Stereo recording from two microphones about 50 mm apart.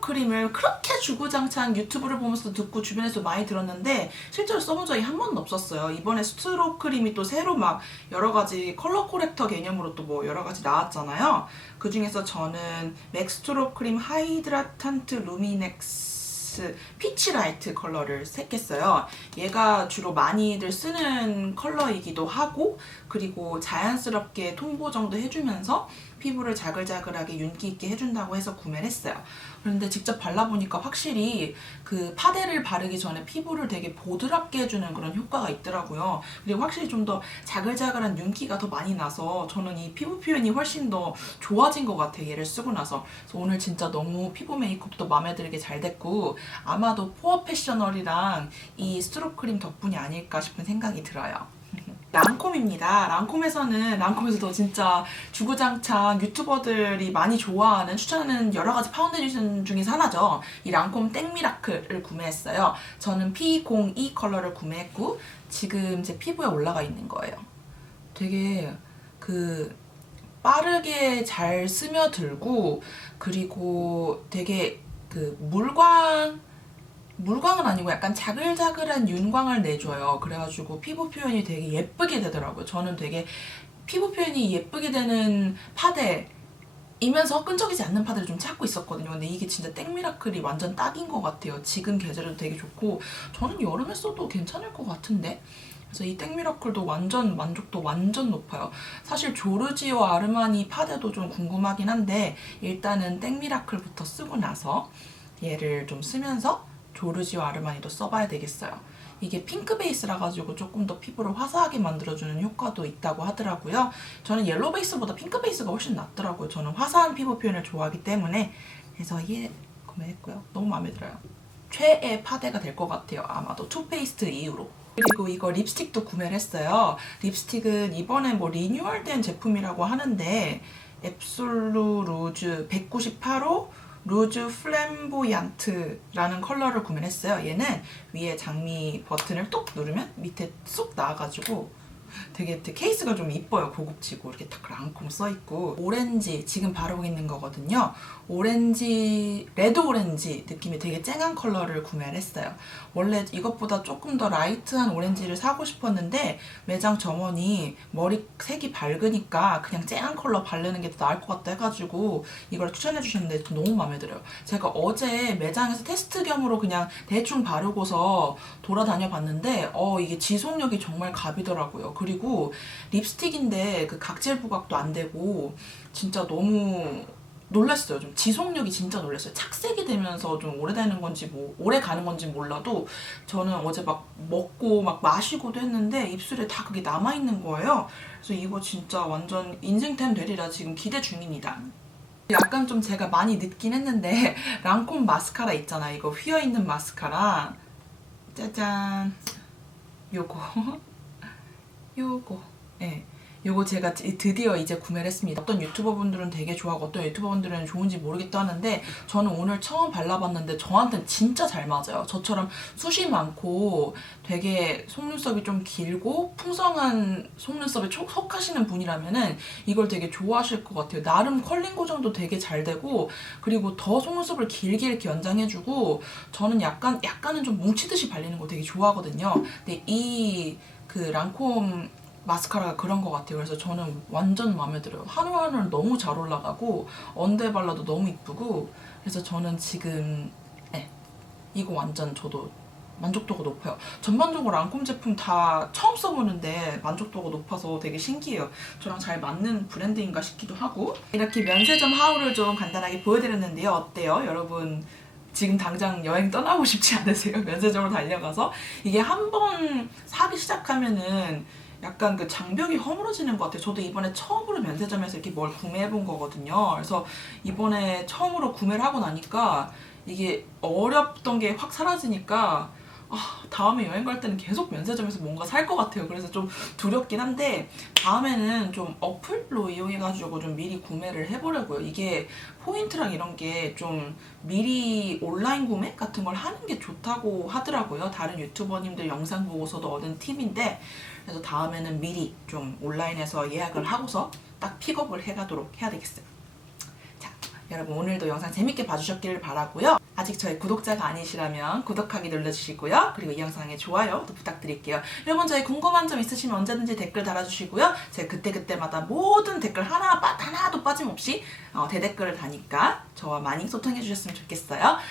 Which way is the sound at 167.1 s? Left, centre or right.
Centre.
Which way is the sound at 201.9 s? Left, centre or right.
Centre.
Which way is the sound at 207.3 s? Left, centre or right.
Centre.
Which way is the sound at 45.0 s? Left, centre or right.
Centre.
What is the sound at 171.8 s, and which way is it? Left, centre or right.
A woman's voice, centre.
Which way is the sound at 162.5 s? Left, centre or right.
Centre.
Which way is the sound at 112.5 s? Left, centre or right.
Centre.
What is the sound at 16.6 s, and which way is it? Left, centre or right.
Speech, centre.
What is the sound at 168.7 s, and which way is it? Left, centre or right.
A woman's voice, centre.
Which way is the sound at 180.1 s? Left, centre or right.
Centre.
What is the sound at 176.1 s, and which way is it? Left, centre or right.
A woman's voice, centre.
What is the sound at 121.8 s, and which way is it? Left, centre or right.
Speech, centre.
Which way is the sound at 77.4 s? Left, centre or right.
Centre.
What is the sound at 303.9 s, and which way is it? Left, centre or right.
Speech, left.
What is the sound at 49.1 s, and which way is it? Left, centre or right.
Speech, centre.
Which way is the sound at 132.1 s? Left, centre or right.
Centre.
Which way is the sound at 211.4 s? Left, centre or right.
Centre.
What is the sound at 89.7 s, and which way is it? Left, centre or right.
Speech, centre.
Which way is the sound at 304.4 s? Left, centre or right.
Centre.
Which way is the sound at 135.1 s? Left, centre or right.
Centre.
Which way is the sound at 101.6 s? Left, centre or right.
Centre.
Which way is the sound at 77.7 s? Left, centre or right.
Centre.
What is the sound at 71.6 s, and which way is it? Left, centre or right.
Speech, centre.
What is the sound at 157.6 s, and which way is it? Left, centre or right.
A woman's voice, centre.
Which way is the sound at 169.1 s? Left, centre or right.
Centre.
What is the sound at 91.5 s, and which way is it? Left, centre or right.
Speech, centre.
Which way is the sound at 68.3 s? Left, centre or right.
Centre.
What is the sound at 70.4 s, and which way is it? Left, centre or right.
Speech, centre.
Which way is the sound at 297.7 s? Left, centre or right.
Centre.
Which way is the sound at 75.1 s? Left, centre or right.
Centre.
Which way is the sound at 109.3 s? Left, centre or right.
Centre.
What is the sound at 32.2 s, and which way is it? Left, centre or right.
A woman's voice, centre.